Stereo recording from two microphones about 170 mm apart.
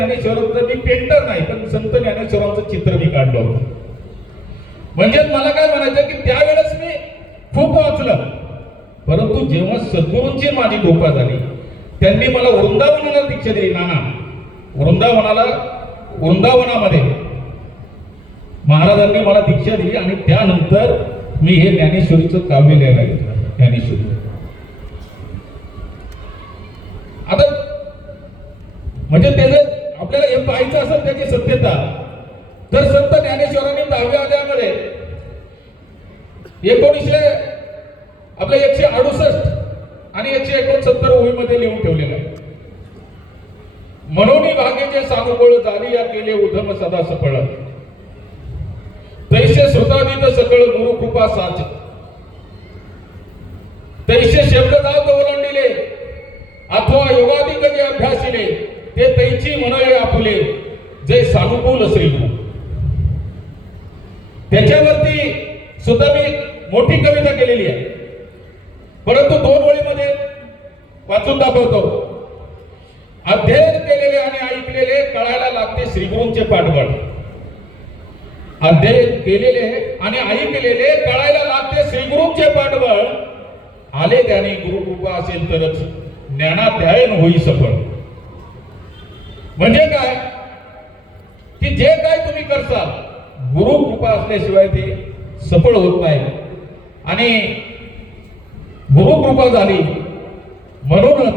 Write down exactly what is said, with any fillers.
ज्ञानेश्वरांचं मी painter नाही, पण संत ज्ञानेश्वरांचं चित्र मी काढलं होतं. म्हणजे मला काय म्हणायचं की त्यावेळेस मी खूप वाचलं, परंतु जेव्हा सद्गुरूंची माझी कृपा झाली, त्यांनी मला वृंदावनाला दीक्षा दिली. नाना वृंदावनाला वृंदावनामध्ये महाराजांनी मला दीक्षा दिली आणि त्यानंतर मी हे ज्ञानेश्वरीचं काव्य लिहायला घेतलं. ज्ञानेश्वरी आता म्हणजे त्याचं आपल्याला हे पाहायचं असेल त्याची सत्यता, तर संत ज्ञानेश्वरांनी दहाव्या अध्यायामध्ये एकोणीसशे आपल्या एकशे अडुसष्ट आणि एकशे एकोणसत्तर ओळीमध्ये लिहून ठेवलेलं आहे. म्हणून भाग्याचे सानुकूळ झाली या केले उधम सदा सफळ, तैसे श्रुतादित सकळ गुरु कृपा साच, तैसे शब्ददात ओलांडिले अथवा योगाधिक जे अभ्यासिले, ते तैची मनये आपुले जे सानुकूल श्रीगुरु. त्याच्यावरती सुद्धा मी मोठी कविता केलेली आहे, परंतु दोन ओळीमध्ये वाचून दाखवतो. अध्ययन केलेले आणि ऐकलेले कळायला लागते श्रीगुरूंचे पाठबळ. अध्ययन केलेले आणि ऐकलेले कळायला लागते श्रीगुरूंचे पाठबळ. आले त्याने गुरुकृपा असेल तरच ज्ञानाध्ययन होई सफळ. म्हणजे काय की जे काय तुम्ही करता गुरु कृपा असल्याशिवाय ते सफळ होत नाही. आणि गुरु कृपा झाली म्हणून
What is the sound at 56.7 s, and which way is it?
A man's voice, 55° left (ahead or behind).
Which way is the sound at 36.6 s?
60° left (ahead or behind).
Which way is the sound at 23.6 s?
60° left (ahead or behind).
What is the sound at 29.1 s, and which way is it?
Speech, 60° left (ahead or behind).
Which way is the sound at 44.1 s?
60° left (ahead or behind).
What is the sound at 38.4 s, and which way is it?
Speech, 60° left (ahead or behind).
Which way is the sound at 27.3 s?
65° left (ahead or behind).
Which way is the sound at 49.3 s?
60° left (ahead or behind).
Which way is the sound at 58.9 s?
60° left (ahead or behind).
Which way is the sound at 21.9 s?
60° left (ahead or behind).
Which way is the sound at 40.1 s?
60° left (ahead or behind).